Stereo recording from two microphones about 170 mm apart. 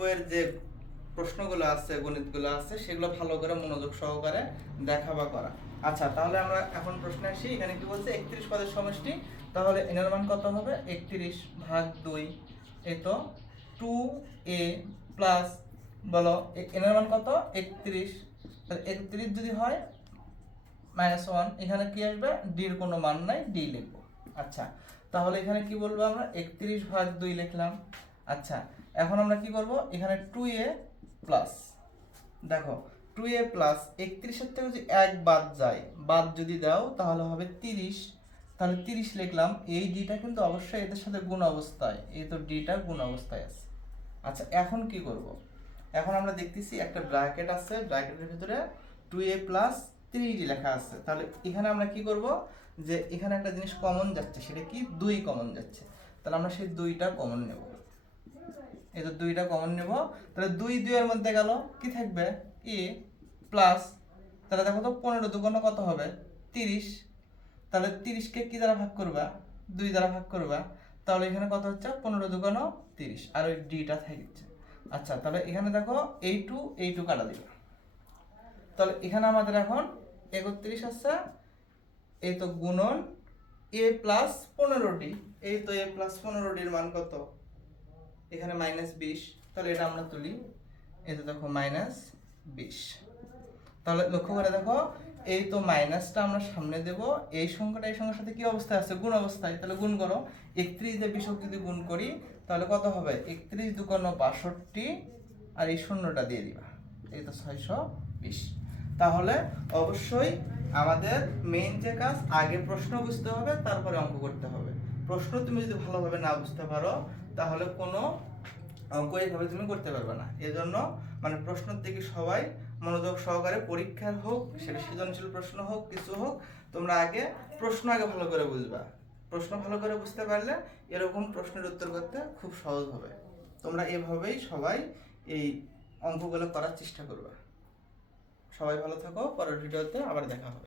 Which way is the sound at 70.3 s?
5° left (ahead or behind).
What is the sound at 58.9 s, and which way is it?
Speech, 5° left (ahead or behind).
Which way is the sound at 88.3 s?
40° left (ahead or behind).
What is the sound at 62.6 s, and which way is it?
Speech, centre (ahead or behind).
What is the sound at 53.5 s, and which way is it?
Speech, 25° left (ahead or behind).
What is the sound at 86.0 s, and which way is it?
Speech, 40° left (ahead or behind).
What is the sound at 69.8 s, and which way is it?
Speech, 5° left (ahead or behind).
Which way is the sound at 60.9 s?
20° left (ahead or behind).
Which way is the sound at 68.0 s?
5° left (ahead or behind).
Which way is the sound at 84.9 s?
15° left (ahead or behind).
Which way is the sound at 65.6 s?
20° left (ahead or behind).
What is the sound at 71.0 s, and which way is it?
Speech, centre (ahead or behind).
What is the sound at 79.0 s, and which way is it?
Speech, 10° left (ahead or behind).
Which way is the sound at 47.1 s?
35° left (ahead or behind).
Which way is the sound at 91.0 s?
Centre (ahead or behind).